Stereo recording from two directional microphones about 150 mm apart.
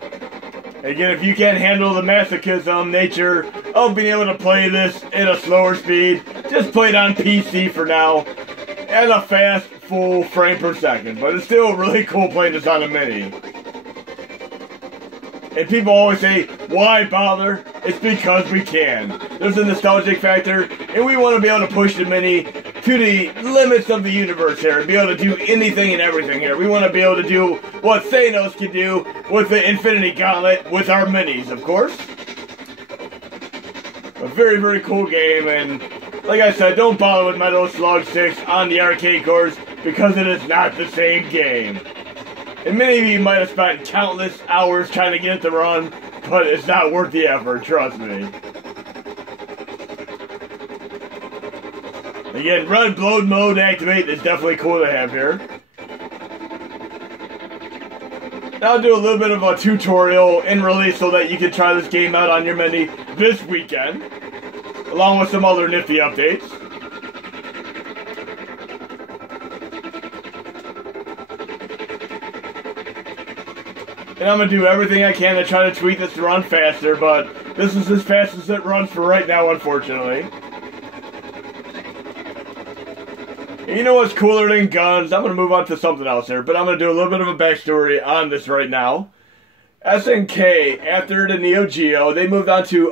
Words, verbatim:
Again, if you can't handle the masochism nature of being able to play this at a slower speed, just play it on P C for now at a fast, full frame per second. But it's still really cool playing this on a Mini. And people always say, why bother? It's because we can. There's a nostalgic factor, and we want to be able to push the Mini to the limits of the universe here, and be able to do anything and everything here. We want to be able to do what Thanos can do with the Infinity Gauntlet with our Minis, of course. A very, very cool game, and like I said, don't bother with Metal Slug six on the arcade cores, because it is not the same game. And many of you might have spent countless hours trying to get it to run, but it's not worth the effort, trust me. Again, red blood mode activate is definitely cool to have here. Now I'll do a little bit of a tutorial and release so that you can try this game out on your Mini this weekend, along with some other nifty updates. And I'm going to do everything I can to try to tweak this to run faster, but this is as fast as it runs for right now, unfortunately. And you know what's cooler than guns? I'm going to move on to something else here, but I'm going to do a little bit of a backstory on this right now. S N K, after the Neo Geo, they moved on to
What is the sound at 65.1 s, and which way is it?
A man's voice, 45° right (ahead or behind).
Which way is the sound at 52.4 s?
50° right (ahead or behind).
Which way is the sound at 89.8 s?
35° right (ahead or behind).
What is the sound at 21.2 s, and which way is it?
Speech, 45° right (ahead or behind).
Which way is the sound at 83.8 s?
45° right (ahead or behind).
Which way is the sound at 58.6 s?
45° right (ahead or behind).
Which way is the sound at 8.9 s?
45° right (ahead or behind).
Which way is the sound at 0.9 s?
50° right (ahead or behind).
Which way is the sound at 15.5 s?
45° right (ahead or behind).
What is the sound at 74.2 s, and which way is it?
A man's voice, 45° right (ahead or behind).